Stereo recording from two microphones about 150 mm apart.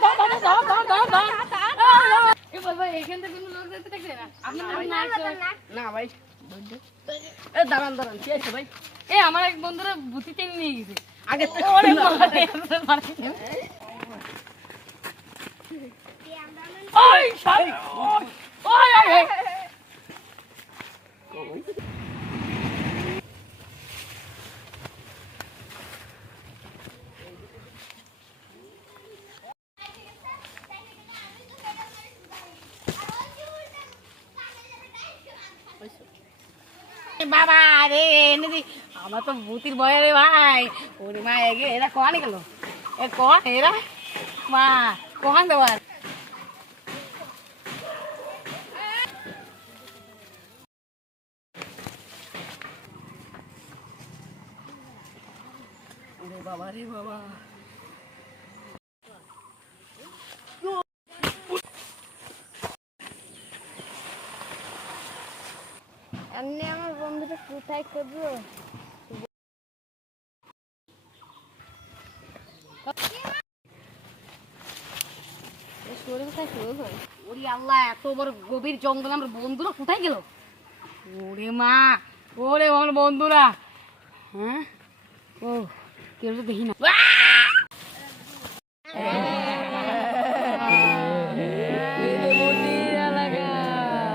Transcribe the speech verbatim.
আমার এক বন্ধুরা বুতি টেনে নিয়ে গেছে আগে বাবা রে আমার তো ভূতির ভয় রে ভাই ওরে মা এগে এরা কনে গেল এ কন এরা মা কখন দেওয়ার বাবা রে বাবা এমনি আমার বন্ধুটা কোথায় করবো ওরে আল্লাহ এত বড় গভীর জঙ্গল আমার বন্ধুরা কোথায় গেল ওরে মা ওরে আমার বন্ধুরা হ্যাঁ ও কেউ তো দেখি না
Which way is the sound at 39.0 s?
20° right (ahead or behind).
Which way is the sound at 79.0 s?
10° right (ahead or behind).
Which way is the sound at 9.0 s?
10° right (ahead or behind).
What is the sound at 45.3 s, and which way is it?
Speech, 50° right (ahead or behind).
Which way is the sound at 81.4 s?
70° right (ahead or behind).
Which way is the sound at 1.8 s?
10° right (ahead or behind).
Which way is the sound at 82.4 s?
40° right (ahead or behind).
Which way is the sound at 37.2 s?
40° right (ahead or behind).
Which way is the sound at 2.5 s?
5° left (ahead or behind).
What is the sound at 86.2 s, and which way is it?
Speech, 35° right (ahead or behind).